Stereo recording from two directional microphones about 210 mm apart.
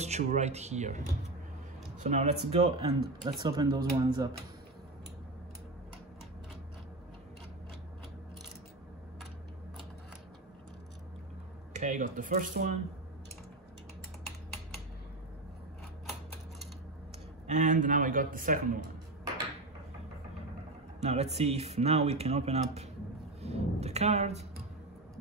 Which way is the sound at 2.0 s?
30° right (ahead or behind).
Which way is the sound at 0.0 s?
30° right (ahead or behind).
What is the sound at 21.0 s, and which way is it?
Speech, 30° right (ahead or behind).